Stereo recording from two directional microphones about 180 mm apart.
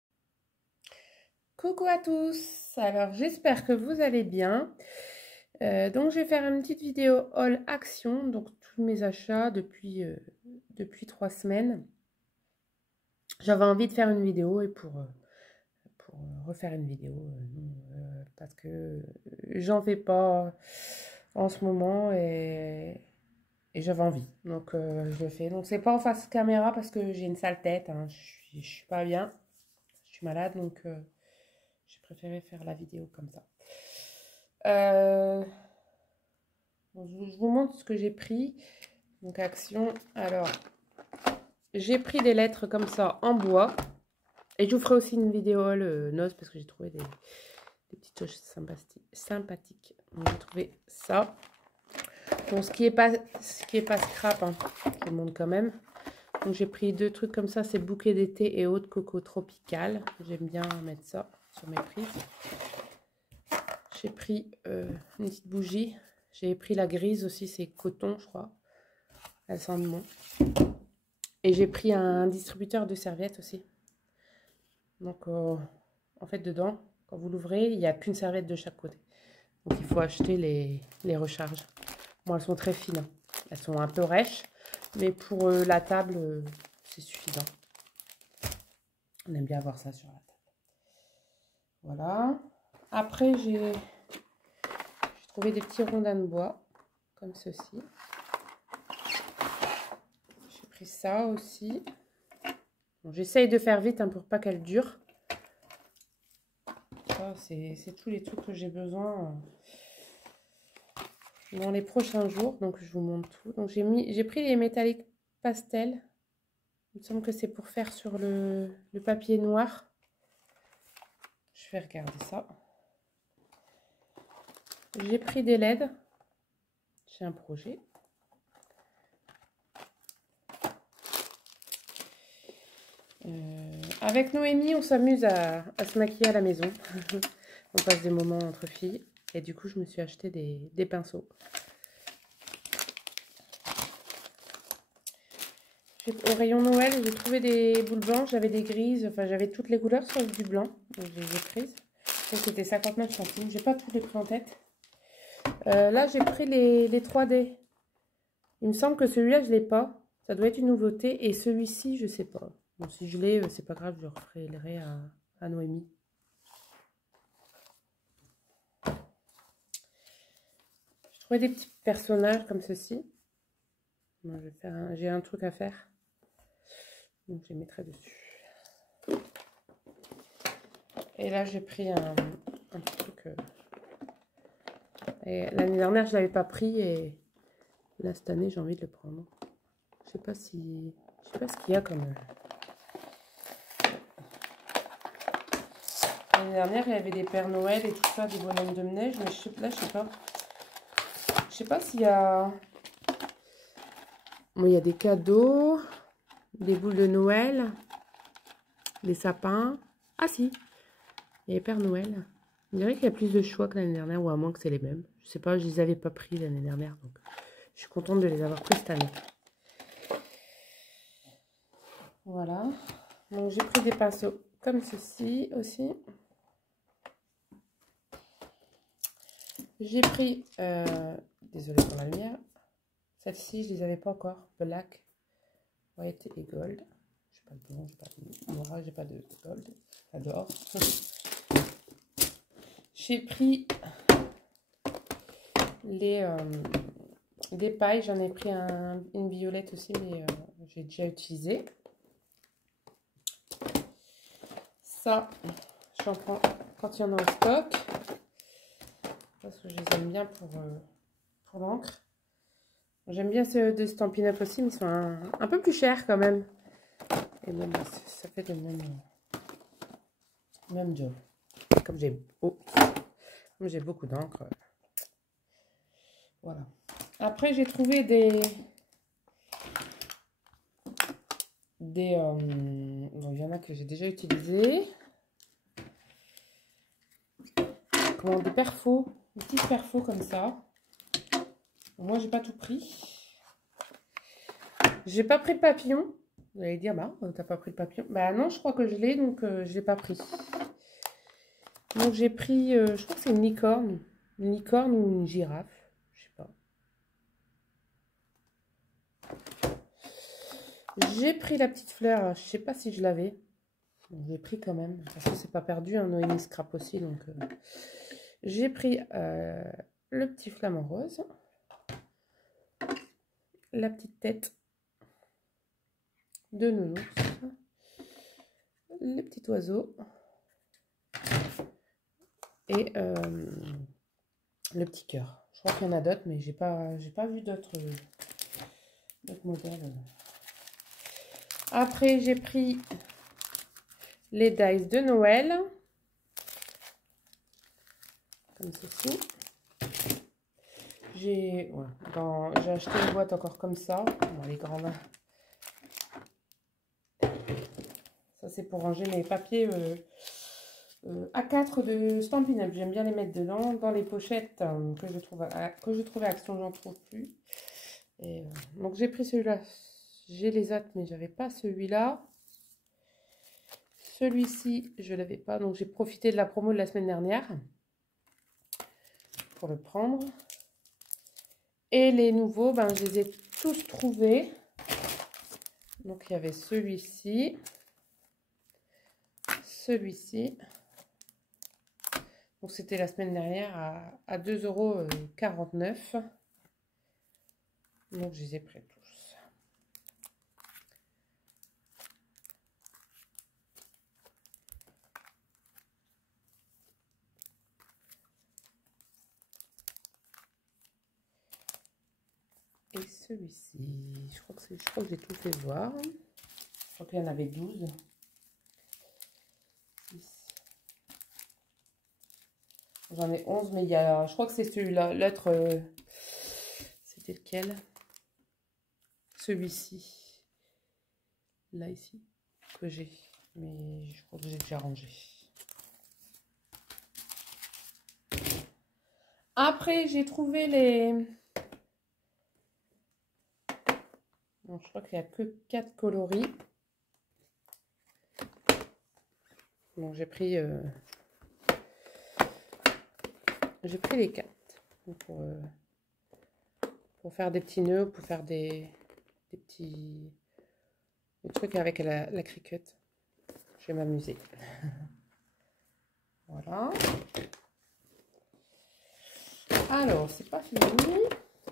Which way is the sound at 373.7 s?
5° left (ahead or behind).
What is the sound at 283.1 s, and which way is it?
Speech, 30° left (ahead or behind).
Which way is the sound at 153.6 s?
20° left (ahead or behind).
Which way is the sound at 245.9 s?
25° left (ahead or behind).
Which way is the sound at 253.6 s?
40° left (ahead or behind).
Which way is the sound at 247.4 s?
25° left (ahead or behind).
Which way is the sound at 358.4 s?
10° left (ahead or behind).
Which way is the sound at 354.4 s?
5° left (ahead or behind).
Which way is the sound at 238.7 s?
25° left (ahead or behind).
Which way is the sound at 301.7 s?
10° left (ahead or behind).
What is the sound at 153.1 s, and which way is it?
Speech, 40° left (ahead or behind).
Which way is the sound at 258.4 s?
30° left (ahead or behind).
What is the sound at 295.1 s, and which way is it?
Speech, 15° left (ahead or behind).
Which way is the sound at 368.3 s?
Centre (ahead or behind).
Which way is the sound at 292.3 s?
35° left (ahead or behind).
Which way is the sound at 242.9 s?
35° left (ahead or behind).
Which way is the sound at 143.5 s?
25° right (ahead or behind).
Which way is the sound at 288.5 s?
30° left (ahead or behind).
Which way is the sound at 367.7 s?
5° left (ahead or behind).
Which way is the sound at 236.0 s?
20° left (ahead or behind).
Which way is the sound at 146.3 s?
10° left (ahead or behind).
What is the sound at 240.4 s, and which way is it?
Speech, 45° left (ahead or behind).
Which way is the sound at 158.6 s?
10° left (ahead or behind).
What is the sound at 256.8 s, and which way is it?
Speech, 30° left (ahead or behind).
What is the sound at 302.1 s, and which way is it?
Speech, centre (ahead or behind).